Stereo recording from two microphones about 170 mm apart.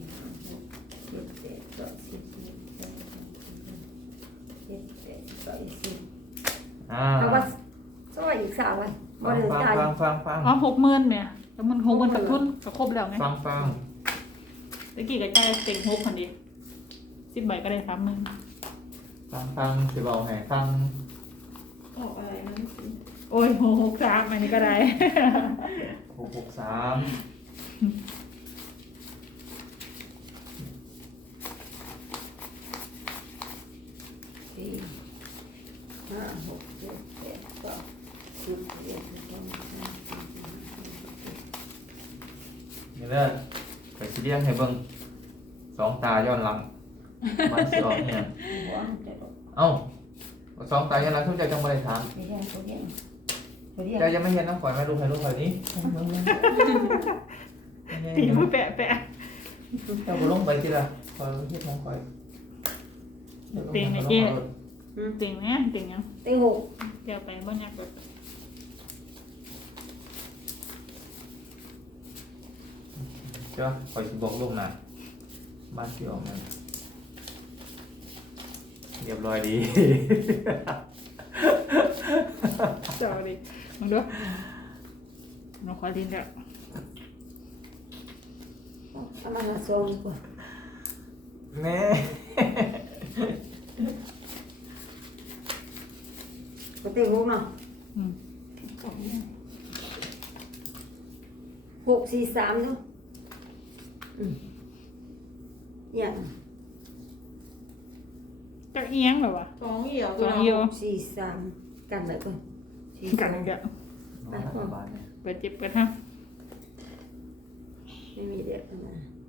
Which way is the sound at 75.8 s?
25° right (ahead or behind).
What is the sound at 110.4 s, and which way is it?
Speech, 40° left (ahead or behind).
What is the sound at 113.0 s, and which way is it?
A woman's voice, 45° left (ahead or behind).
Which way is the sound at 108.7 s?
45° left (ahead or behind).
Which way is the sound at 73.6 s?
25° right (ahead or behind).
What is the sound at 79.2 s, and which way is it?
Speech, 10° right (ahead or behind).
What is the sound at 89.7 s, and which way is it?
Speech, 55° right (ahead or behind).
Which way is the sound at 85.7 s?
50° left (ahead or behind).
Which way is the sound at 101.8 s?
60° right (ahead or behind).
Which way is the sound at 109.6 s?
65° left (ahead or behind).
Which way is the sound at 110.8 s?
60° right (ahead or behind).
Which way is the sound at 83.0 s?
40° left (ahead or behind).